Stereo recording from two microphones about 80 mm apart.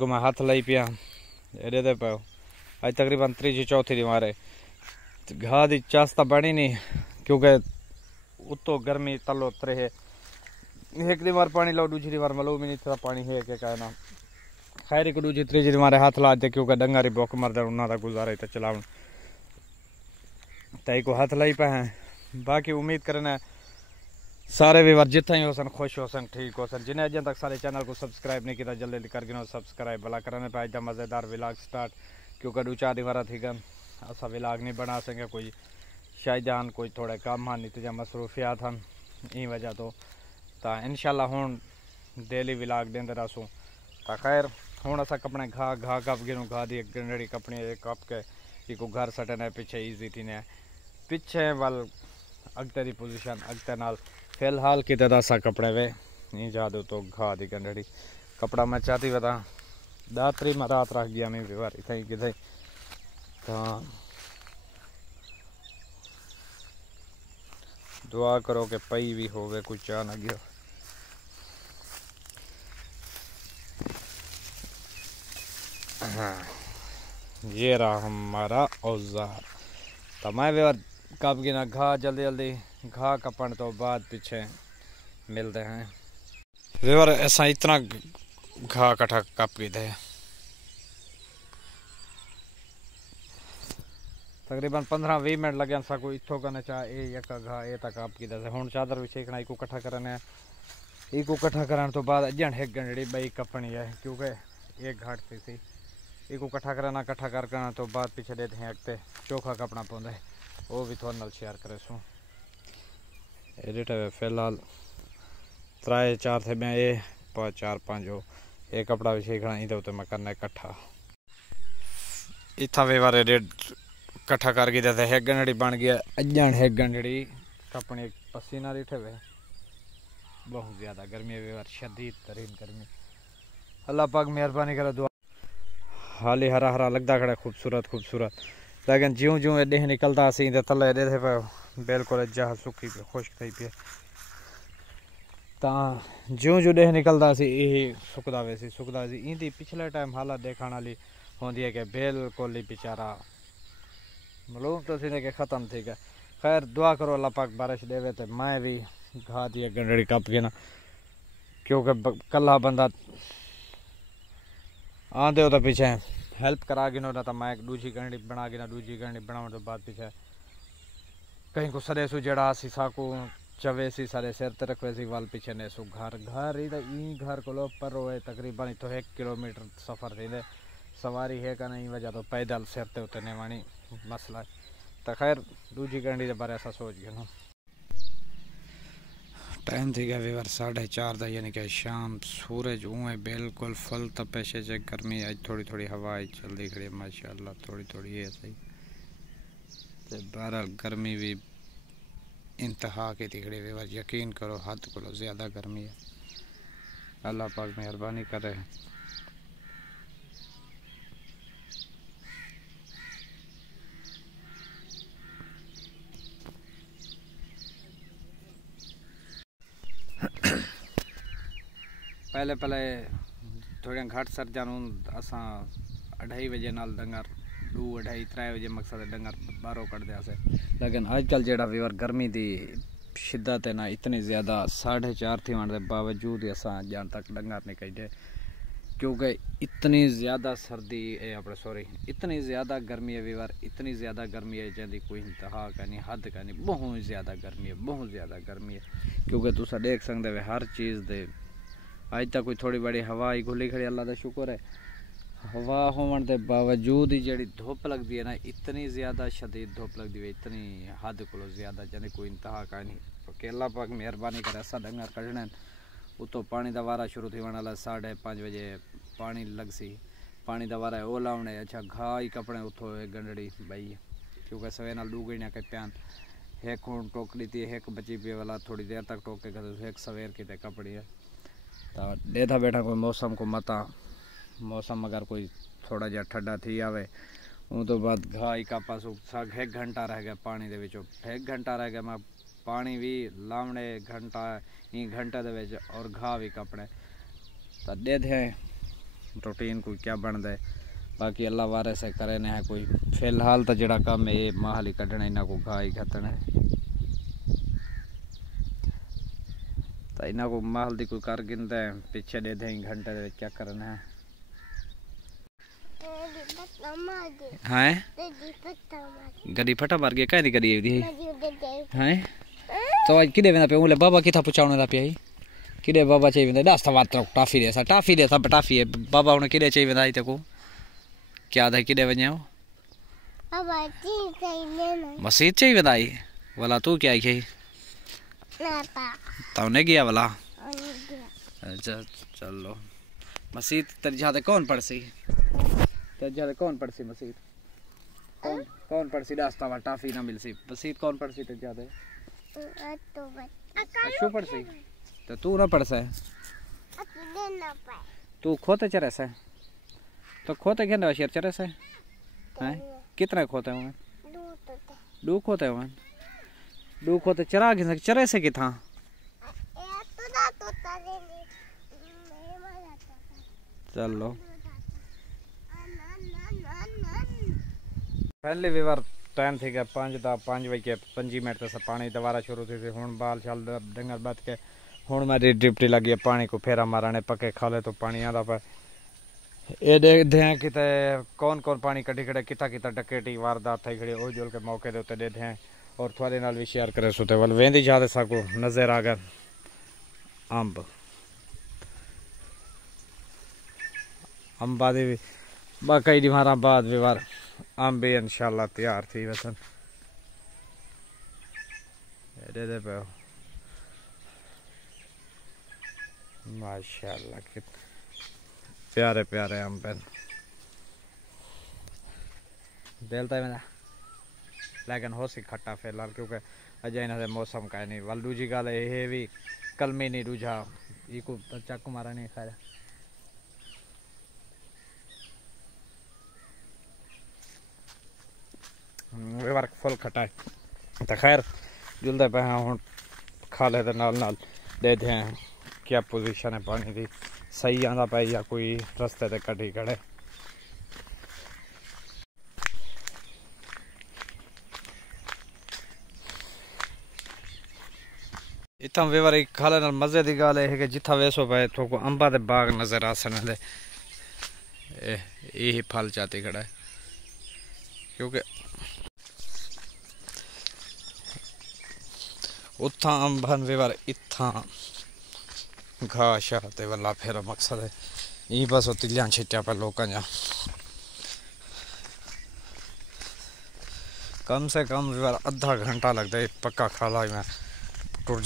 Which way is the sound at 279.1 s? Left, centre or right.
Centre.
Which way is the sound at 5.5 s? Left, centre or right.
Centre.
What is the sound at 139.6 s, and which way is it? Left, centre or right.
Speech, left.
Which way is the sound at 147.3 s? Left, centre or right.
Left.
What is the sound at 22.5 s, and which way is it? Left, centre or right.
Speech, left.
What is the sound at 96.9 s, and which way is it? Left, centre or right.
Speech, centre.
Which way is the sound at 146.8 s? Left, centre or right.
Centre.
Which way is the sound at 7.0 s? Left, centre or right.
Left.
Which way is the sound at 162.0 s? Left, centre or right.
Left.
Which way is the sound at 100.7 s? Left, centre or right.
Left.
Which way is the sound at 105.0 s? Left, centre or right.
Centre.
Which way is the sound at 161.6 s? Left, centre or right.
Left.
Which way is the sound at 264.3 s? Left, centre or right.
Right.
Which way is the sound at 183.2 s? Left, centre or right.
Centre.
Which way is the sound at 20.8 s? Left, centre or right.
Left.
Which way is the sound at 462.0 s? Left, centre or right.
Left.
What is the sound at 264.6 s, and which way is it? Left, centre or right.
Speech, centre.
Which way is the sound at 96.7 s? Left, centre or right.
Centre.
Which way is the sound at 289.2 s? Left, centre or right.
Centre.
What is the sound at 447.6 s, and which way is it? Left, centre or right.
Speech, left.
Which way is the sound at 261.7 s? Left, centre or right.
Right.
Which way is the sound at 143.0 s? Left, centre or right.
Centre.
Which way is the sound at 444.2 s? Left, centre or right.
Left.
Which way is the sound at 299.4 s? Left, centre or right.
Left.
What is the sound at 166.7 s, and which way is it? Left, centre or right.
Speech, centre.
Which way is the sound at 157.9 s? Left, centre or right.
Left.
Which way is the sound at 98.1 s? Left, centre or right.
Centre.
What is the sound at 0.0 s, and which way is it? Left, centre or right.
Speech, centre.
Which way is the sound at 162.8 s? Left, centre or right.
Left.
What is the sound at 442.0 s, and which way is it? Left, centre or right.
Speech, left.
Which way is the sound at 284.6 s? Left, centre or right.
Left.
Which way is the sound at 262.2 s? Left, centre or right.
Centre.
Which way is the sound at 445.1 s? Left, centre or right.
Left.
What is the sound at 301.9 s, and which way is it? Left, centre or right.
Speech, left.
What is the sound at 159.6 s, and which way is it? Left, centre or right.
A man's voice, left.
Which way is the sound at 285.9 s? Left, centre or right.
Left.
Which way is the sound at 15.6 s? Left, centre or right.
Left.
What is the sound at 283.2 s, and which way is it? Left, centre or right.
Speech, left.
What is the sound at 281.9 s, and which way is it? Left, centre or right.
Speech, left.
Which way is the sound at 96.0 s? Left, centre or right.
Right.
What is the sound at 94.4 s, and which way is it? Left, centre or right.
Speech, left.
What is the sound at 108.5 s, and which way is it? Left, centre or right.
Speech, left.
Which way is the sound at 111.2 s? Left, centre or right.
Left.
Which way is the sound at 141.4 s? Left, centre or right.
Left.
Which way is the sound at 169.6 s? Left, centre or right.
Left.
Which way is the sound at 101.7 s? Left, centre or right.
Centre.